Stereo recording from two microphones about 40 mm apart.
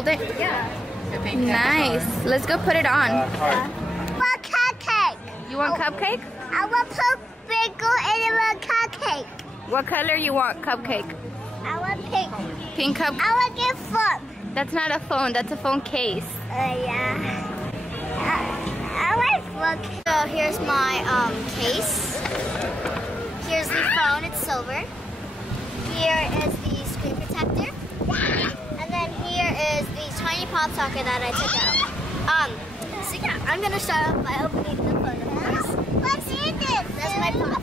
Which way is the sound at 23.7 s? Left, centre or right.
Left.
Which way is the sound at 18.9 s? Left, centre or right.
Centre.